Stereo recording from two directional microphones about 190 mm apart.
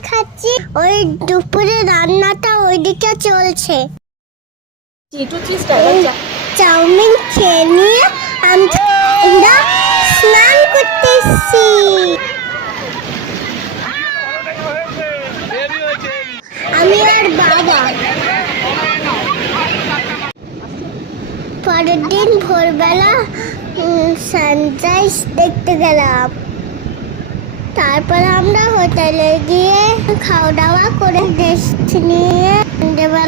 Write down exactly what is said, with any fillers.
খাচ্ছি, ওই দুপুরে রান্নাটা ওইদিকে চলছে। চাউমিন খেয়ে নিয়ে আমরা স্নান করতেছি। আমি আর বাবা পরের দিন ভোরবেলা সানরাইজ দেখতে গেলাম। তারপর আমরা হোটেলে গিয়ে খাওয়া দাওয়া করে রেস্ট নিয়ে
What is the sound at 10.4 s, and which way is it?
A child's voice, 40° right (ahead or behind).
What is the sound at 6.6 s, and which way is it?
A child's voice, 45° right (ahead or behind).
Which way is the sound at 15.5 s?
70° left (ahead or behind).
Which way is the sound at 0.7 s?
50° right (ahead or behind).